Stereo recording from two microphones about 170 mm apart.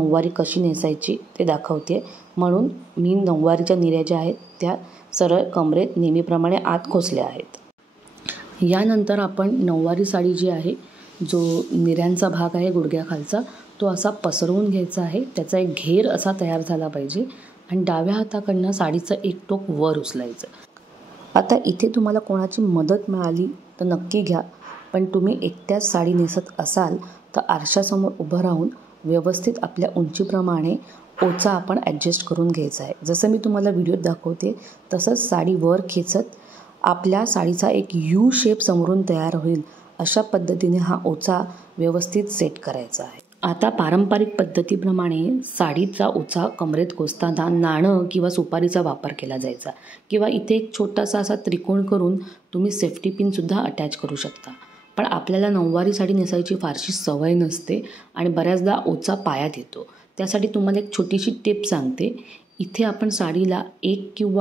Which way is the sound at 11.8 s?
10° right (ahead or behind).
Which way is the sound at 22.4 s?
15° right (ahead or behind).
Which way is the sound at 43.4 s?
15° right (ahead or behind).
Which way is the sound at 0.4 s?
10° right (ahead or behind).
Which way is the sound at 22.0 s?
10° left (ahead or behind).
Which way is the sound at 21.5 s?
20° right (ahead or behind).